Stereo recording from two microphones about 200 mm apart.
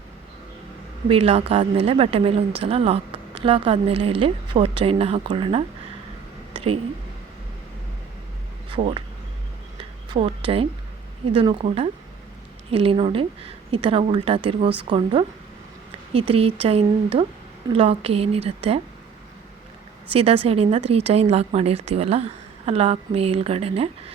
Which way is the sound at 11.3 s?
25° right (ahead or behind).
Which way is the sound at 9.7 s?
25° right (ahead or behind).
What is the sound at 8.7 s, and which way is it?
Speech, 25° right (ahead or behind).